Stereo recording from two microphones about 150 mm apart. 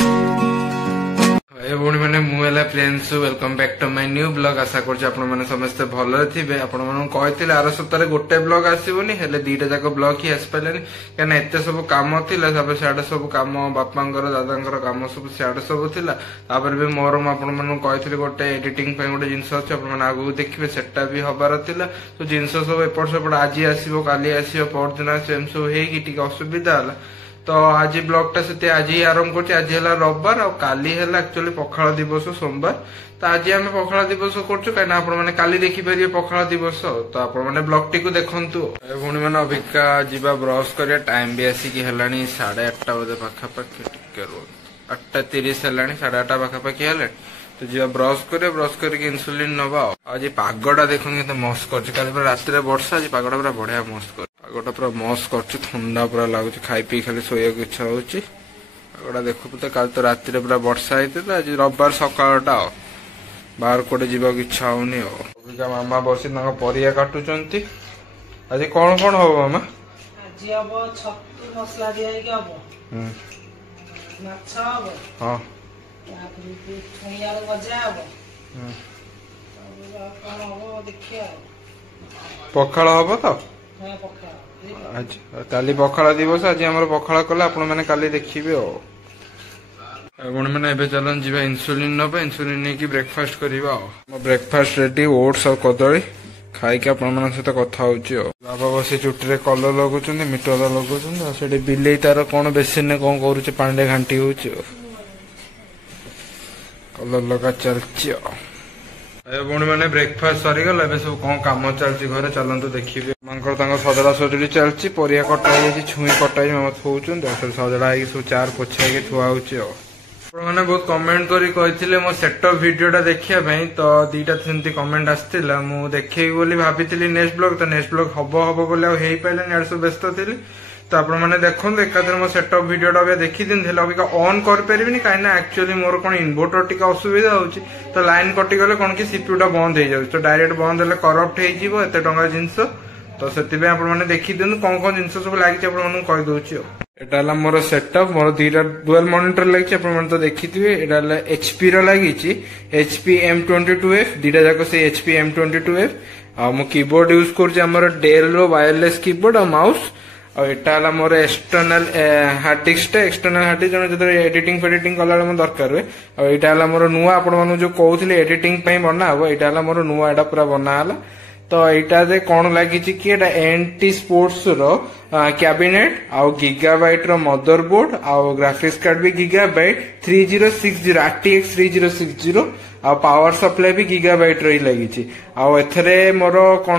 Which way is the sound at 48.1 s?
Centre (ahead or behind).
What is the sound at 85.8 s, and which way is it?
A man's voice, 5° right (ahead or behind).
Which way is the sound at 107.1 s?
Centre (ahead or behind).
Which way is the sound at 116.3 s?
10° right (ahead or behind).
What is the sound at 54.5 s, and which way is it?
A man's voice, 10° left (ahead or behind).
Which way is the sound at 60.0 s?
Centre (ahead or behind).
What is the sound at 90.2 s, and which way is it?
A man's voice, centre (ahead or behind).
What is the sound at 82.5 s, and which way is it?
A man's voice, 10° right (ahead or behind).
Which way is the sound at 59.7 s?
20° left (ahead or behind).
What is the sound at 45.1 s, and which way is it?
A man's voice, 5° right (ahead or behind).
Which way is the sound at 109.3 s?
10° right (ahead or behind).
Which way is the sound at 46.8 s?
5° right (ahead or behind).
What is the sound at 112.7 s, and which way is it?
A man's voice, 15° right (ahead or behind).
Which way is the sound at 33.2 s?
5° right (ahead or behind).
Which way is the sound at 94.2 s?
Centre (ahead or behind).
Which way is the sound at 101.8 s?
10° right (ahead or behind).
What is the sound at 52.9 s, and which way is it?
A man's voice, 5° left (ahead or behind).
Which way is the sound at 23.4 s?
10° right (ahead or behind).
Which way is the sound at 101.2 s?
25° right (ahead or behind).